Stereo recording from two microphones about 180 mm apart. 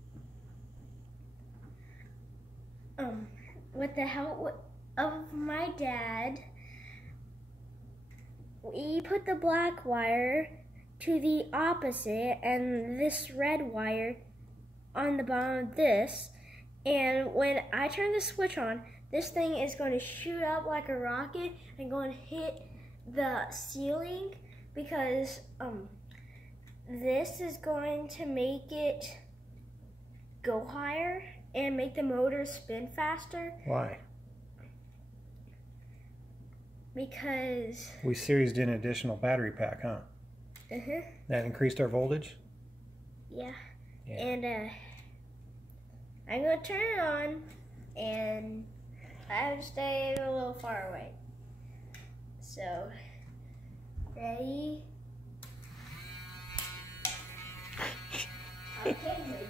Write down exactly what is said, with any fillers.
Um, with the help of my dad, we put the black wire to the opposite and this red wire on the bottom of this. And when I turn the switch on, this thing is going to shoot up like a rocket and going to hit the ceiling, because um, this is going to make it go higher and make the motor spin faster. Why? Because we seriesed in an additional battery pack, huh? Uh-huh. That increased our voltage? Yeah. yeah. And uh, I'm going to turn it on, and I have to stay a little far away. So, ready? Okay.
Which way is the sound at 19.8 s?
10° left (ahead or behind).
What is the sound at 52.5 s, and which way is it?
A woman's voice, centre (ahead or behind).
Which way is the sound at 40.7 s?
Centre (ahead or behind).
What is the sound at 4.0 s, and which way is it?
A woman's voice, 5° left (ahead or behind).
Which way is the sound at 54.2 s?
5° left (ahead or behind).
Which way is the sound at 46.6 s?
5° left (ahead or behind).